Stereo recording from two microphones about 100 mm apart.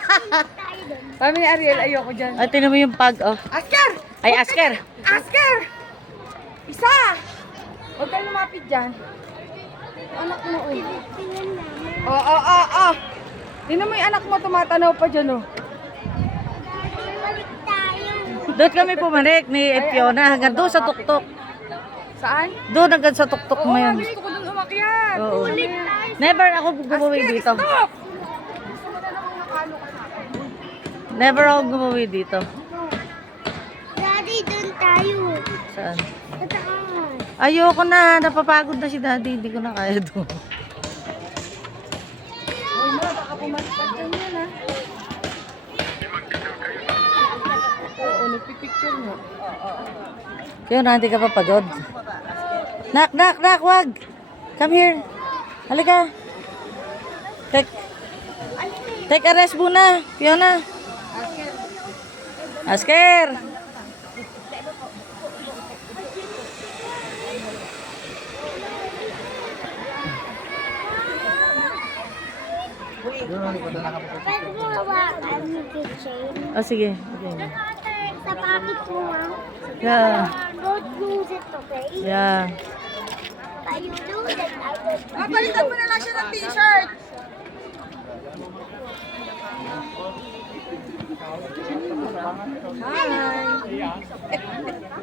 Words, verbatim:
Pamili Ariel, ayoko dyan. Ay, tinan mo yung pag, oh. Asker! Ay, Asker! Asker! Isa! Huwag ka lumapit dyan. Anak mo, oh. Oo, oo, oo, oo. Tinan mo yung anak mo, tumatanaw pa dyan, oh. Doon kami pumanik ni Fiona, hanggang doon sa tuktok. Saan? Doon hanggang sa tuktok mo yun. Oo, gusto ko doon umakyat. Oo. Never ako gumuwi dito. Stop! Gusto mo na namang nakalo ka sa akin. Never ako gumuwi dito. Daddy, doon tayo. Saan? Ayoko na, napapagod na si Daddy. Hindi ko na kaya doon. Uy na, baka pumatipad dyan yan ha. Oo, nagpipicture mo. Kaya na, hindi ka papagod. Nak, nak, nak, wag. Come here. Halika. Take, take a rest muna, Fiona. Asker. Pwede mo hawakan yung kitchen. Oh, sige. Okay. Sa pocket mo, ha? Yeah. Don't lose it, okay? Yeah. But you lose it, I will. Ah, balikan mo na lang siya ng t-shirt. Hi.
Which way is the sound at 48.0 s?
50° left (ahead or behind).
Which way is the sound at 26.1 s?
15° right (ahead or behind).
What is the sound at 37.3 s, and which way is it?
A man's voice, 5° right (ahead or behind).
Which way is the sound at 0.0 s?
35° left (ahead or behind).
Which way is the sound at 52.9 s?
30° left (ahead or behind).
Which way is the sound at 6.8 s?
30° left (ahead or behind).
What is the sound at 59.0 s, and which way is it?
Speech, 40° left (ahead or behind).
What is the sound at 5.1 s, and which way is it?
A woman's voice, 25° left (ahead or behind).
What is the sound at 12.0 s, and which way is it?
Speech, 15° left (ahead or behind).